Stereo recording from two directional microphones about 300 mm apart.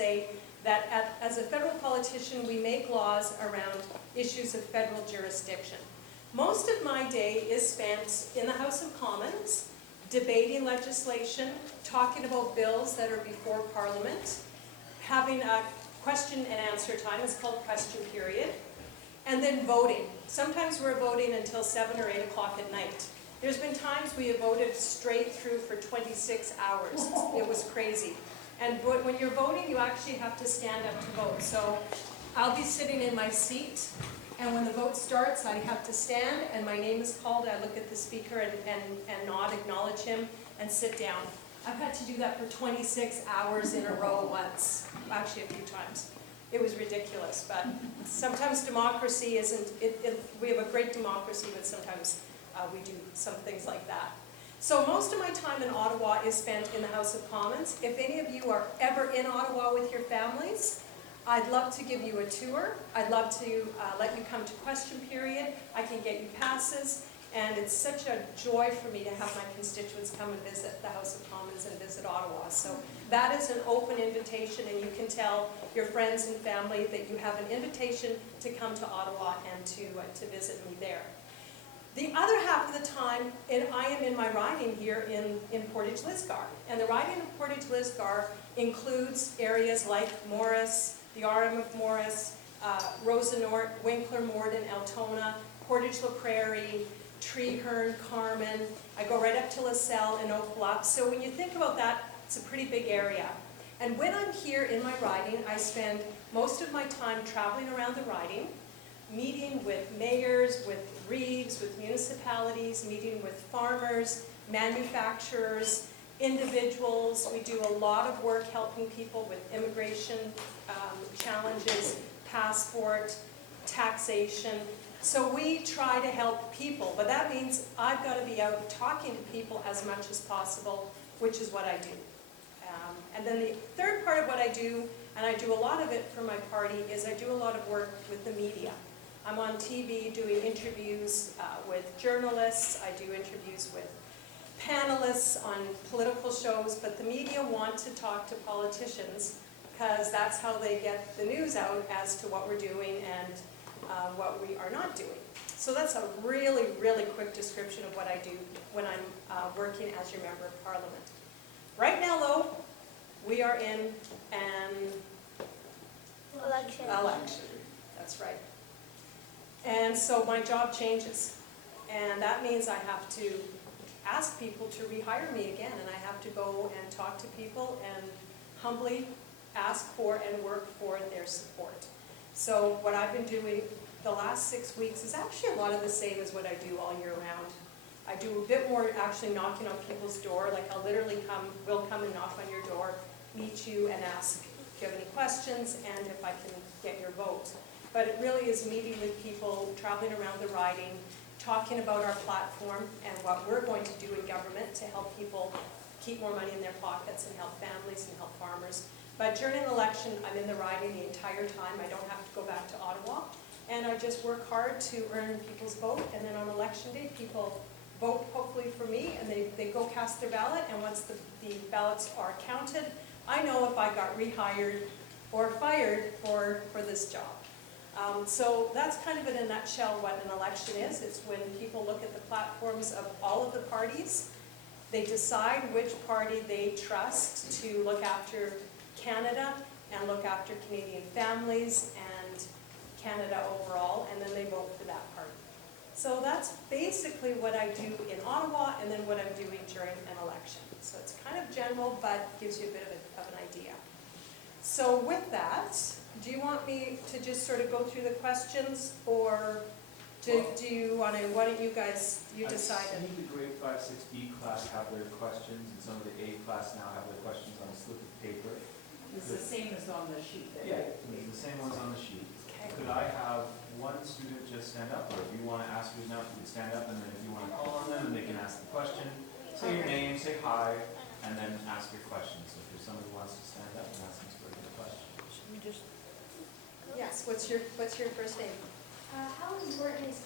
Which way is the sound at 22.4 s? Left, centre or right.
Centre.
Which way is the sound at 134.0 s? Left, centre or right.
Centre.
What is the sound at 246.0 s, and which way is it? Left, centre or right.
A woman's voice, centre.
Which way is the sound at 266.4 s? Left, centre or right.
Centre.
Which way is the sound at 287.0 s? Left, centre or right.
Centre.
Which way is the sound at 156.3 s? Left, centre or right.
Centre.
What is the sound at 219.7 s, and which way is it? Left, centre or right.
A woman's voice, centre.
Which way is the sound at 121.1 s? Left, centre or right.
Centre.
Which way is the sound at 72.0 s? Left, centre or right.
Centre.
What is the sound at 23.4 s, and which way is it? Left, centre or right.
A woman's voice, centre.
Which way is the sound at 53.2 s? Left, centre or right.
Centre.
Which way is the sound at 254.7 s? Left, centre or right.
Centre.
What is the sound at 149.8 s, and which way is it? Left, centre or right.
A woman's voice, centre.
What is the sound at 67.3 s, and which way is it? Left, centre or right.
A woman's voice, centre.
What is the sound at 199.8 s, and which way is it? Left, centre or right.
Speech, centre.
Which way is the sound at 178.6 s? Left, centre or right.
Centre.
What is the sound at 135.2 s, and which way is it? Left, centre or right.
A woman's voice, centre.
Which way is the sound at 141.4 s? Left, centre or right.
Centre.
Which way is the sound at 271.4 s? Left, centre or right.
Centre.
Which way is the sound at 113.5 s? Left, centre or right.
Centre.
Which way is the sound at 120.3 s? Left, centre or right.
Centre.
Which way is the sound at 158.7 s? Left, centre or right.
Centre.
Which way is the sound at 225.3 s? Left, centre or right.
Centre.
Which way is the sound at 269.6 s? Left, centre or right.
Centre.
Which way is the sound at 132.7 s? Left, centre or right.
Centre.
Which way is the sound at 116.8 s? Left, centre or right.
Left.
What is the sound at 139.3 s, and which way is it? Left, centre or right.
A woman's voice, centre.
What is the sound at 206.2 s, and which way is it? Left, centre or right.
A woman's voice, centre.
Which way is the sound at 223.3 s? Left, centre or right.
Centre.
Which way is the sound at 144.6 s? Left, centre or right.
Centre.